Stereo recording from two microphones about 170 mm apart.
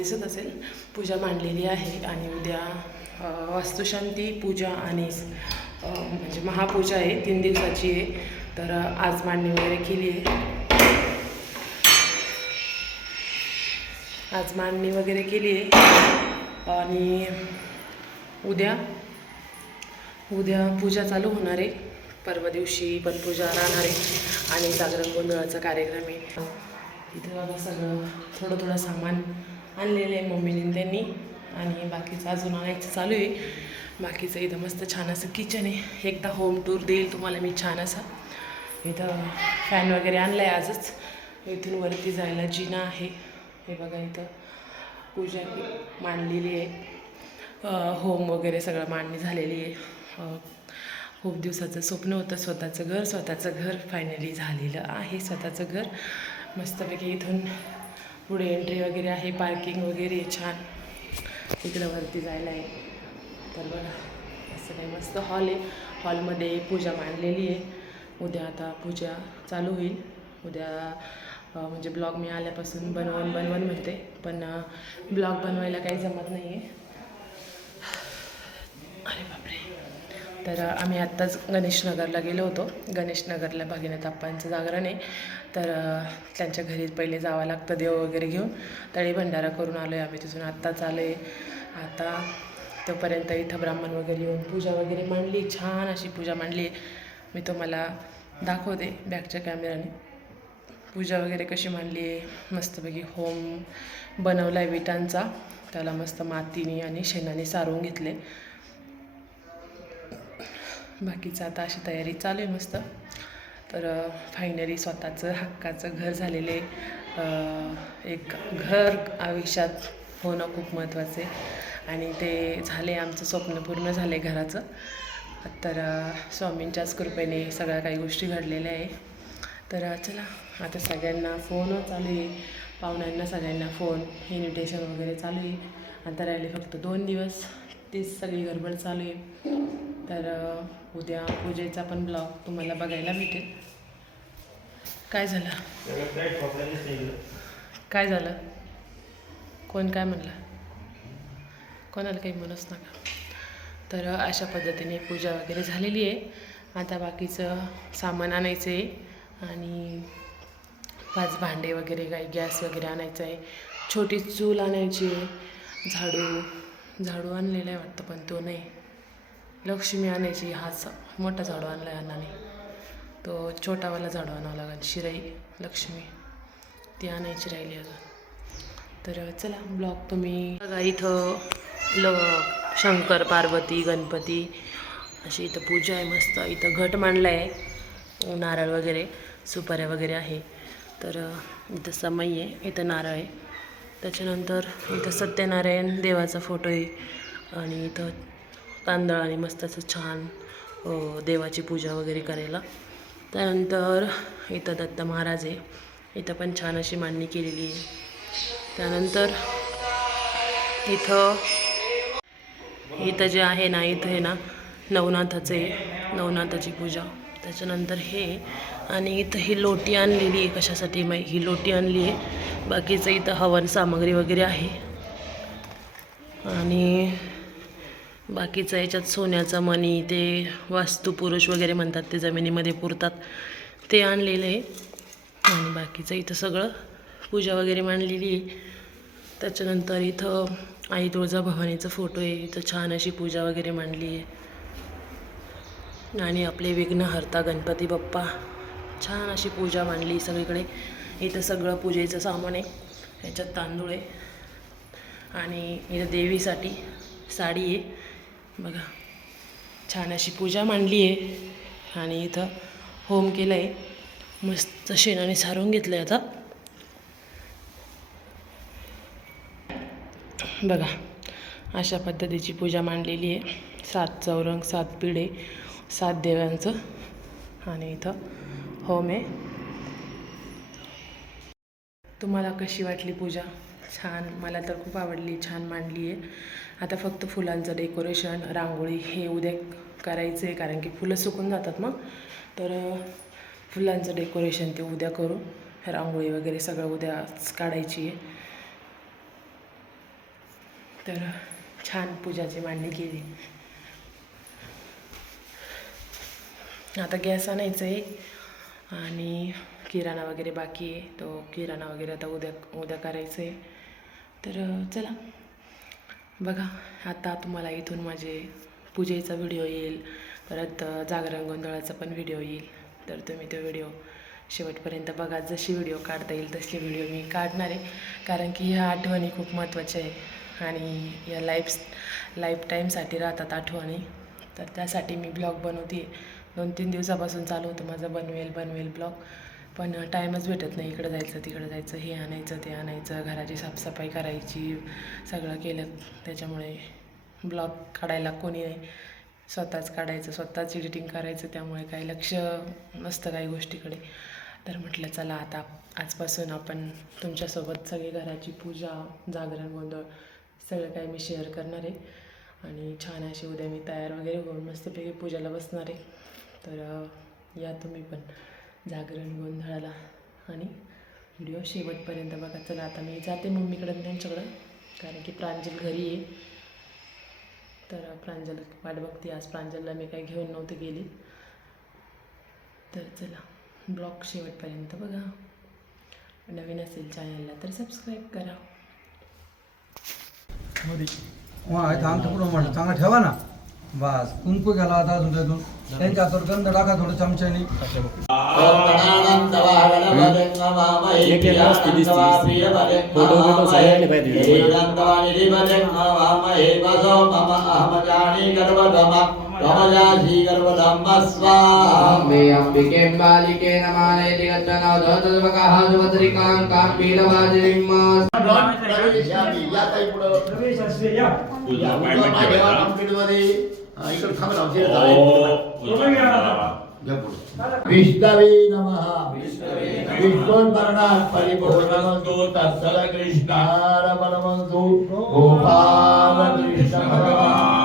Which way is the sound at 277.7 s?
5° left (ahead or behind).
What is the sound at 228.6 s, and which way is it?
A woman's voice, 5° left (ahead or behind).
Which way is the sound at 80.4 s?
Centre (ahead or behind).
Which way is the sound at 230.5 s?
10° left (ahead or behind).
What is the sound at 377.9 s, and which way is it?
A woman's voice, 10° left (ahead or behind).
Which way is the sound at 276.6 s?
15° left (ahead or behind).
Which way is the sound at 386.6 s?
10° left (ahead or behind).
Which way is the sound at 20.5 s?
5° left (ahead or behind).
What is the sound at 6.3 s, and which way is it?
A woman's voice, 5° left (ahead or behind).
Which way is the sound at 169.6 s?
15° left (ahead or behind).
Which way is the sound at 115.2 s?
5° left (ahead or behind).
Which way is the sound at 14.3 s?
10° left (ahead or behind).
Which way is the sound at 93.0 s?
5° left (ahead or behind).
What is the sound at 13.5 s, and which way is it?
Vehicle, 80° left.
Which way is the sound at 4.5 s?
10° left (ahead or behind).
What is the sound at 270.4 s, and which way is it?
A woman's voice, 10° left (ahead or behind).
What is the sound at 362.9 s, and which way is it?
A woman's voice, centre (ahead or behind).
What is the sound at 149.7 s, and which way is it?
A woman's voice, 5° left (ahead or behind).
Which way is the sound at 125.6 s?
10° left (ahead or behind).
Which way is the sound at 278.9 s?
15° left (ahead or behind).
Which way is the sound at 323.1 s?
15° left (ahead or behind).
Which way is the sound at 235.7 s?
10° left (ahead or behind).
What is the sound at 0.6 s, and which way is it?
A woman's voice, 20° left (ahead or behind).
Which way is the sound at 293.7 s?
10° left (ahead or behind).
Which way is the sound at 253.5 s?
15° left (ahead or behind).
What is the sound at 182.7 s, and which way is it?
Speech, 10° left (ahead or behind).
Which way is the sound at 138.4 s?
10° left (ahead or behind).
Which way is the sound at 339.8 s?
10° left (ahead or behind).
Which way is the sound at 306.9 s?
5° left (ahead or behind).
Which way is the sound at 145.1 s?
Centre (ahead or behind).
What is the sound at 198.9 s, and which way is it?
A woman's voice, 10° left (ahead or behind).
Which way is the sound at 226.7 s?
10° left (ahead or behind).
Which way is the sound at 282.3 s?
10° left (ahead or behind).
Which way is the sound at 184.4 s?
15° left (ahead or behind).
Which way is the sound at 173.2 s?
10° left (ahead or behind).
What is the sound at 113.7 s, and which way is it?
Speech, 10° left (ahead or behind).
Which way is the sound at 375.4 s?
Centre (ahead or behind).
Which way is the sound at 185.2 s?
10° left (ahead or behind).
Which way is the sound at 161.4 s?
5° left (ahead or behind).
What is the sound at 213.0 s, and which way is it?
A woman's voice, 10° left (ahead or behind).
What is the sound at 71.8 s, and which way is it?
Speech, 5° left (ahead or behind).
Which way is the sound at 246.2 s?
15° left (ahead or behind).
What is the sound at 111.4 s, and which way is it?
Speech, 5° left (ahead or behind).